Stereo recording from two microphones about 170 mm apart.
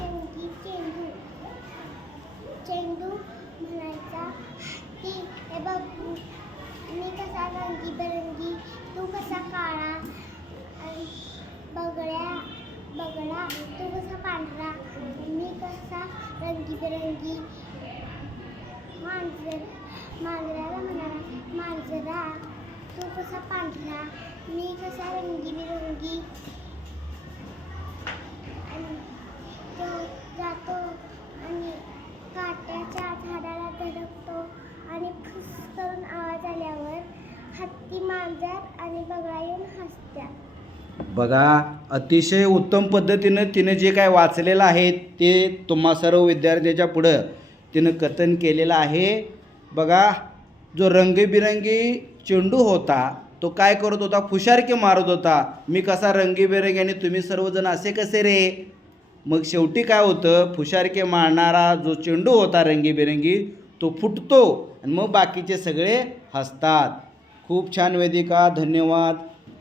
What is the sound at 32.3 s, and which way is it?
Child singing, 15° right (ahead or behind).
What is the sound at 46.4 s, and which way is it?
Speech, 25° right (ahead or behind).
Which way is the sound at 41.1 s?
25° right (ahead or behind).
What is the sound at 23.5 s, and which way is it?
Child singing, 20° right (ahead or behind).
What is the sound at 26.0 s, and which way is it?
Child singing, 15° right (ahead or behind).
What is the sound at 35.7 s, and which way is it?
Child singing, 10° right (ahead or behind).